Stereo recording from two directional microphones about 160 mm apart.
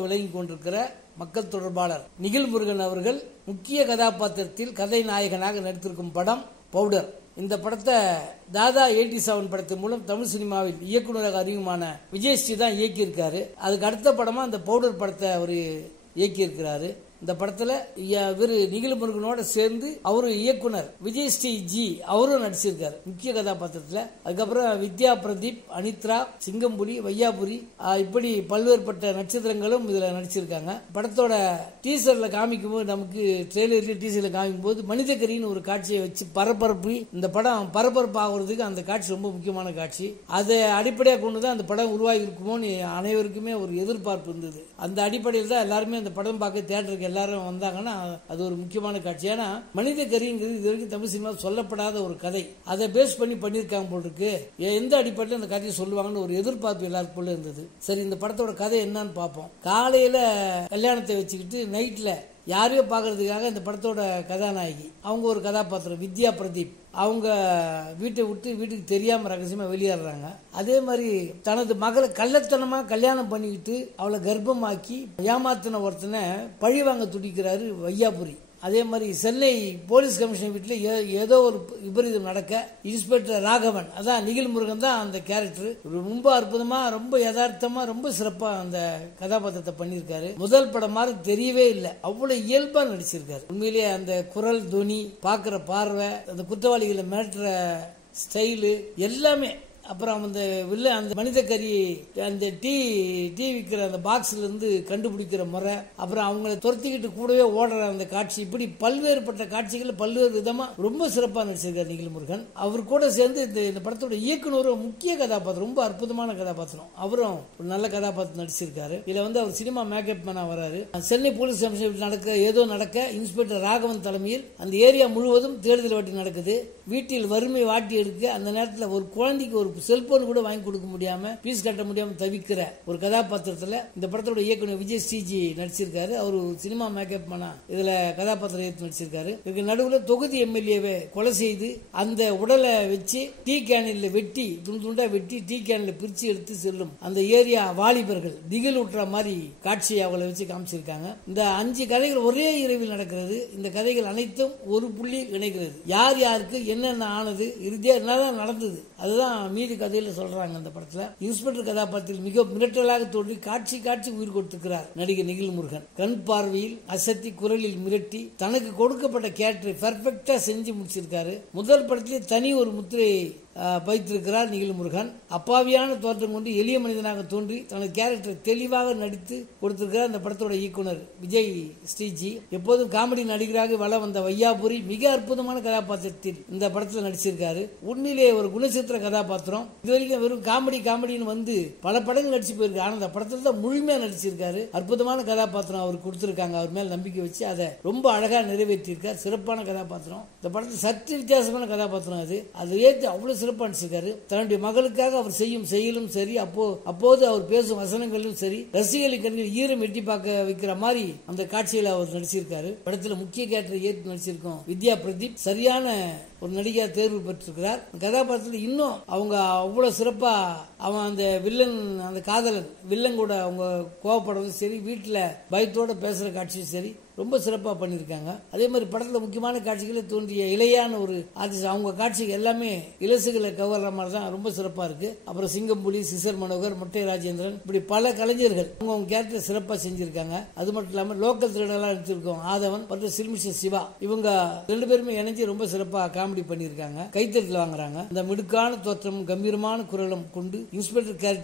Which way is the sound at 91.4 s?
35° left (ahead or behind).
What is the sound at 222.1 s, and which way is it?
A man's voice, 40° left (ahead or behind).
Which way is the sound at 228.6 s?
35° left (ahead or behind).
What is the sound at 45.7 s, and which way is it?
A man's voice, 30° left (ahead or behind).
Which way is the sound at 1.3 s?
25° left (ahead or behind).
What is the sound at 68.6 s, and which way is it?
A man's voice, 30° left (ahead or behind).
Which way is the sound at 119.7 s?
25° left (ahead or behind).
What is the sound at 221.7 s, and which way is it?
Speech, 25° left (ahead or behind).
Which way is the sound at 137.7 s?
40° left (ahead or behind).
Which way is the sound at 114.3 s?
30° left (ahead or behind).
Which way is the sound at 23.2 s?
30° left (ahead or behind).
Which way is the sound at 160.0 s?
40° left (ahead or behind).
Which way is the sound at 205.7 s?
40° left (ahead or behind).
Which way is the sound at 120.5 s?
40° left (ahead or behind).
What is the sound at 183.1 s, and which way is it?
A man's voice, 35° left (ahead or behind).